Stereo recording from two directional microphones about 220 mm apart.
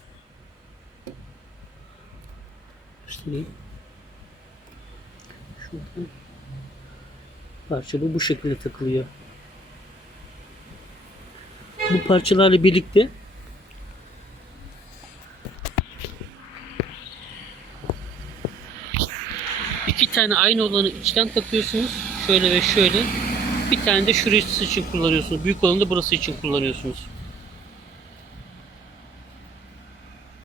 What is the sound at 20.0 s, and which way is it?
Speech, 5° left (ahead or behind).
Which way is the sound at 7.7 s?
20° left (ahead or behind).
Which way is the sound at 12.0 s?
25° left (ahead or behind).